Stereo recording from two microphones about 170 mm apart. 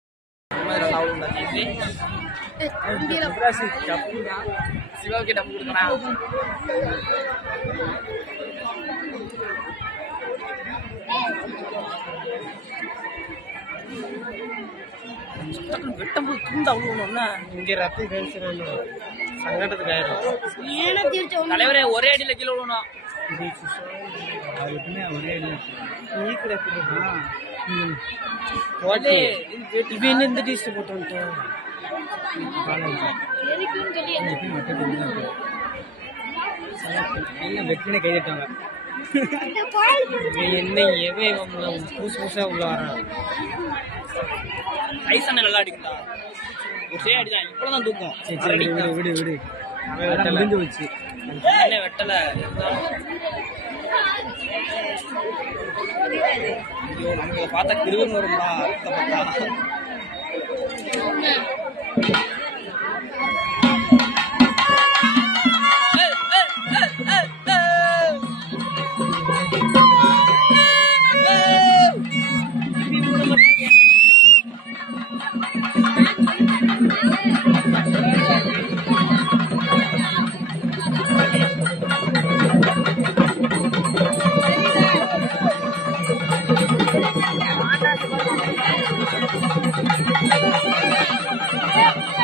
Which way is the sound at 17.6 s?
10° left (ahead or behind).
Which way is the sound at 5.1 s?
25° left (ahead or behind).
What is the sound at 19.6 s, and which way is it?
Speech, 10° left (ahead or behind).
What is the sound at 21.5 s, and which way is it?
A man's voice, 25° left (ahead or behind).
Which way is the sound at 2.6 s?
15° left (ahead or behind).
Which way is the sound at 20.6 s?
35° left (ahead or behind).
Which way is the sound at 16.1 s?
25° left (ahead or behind).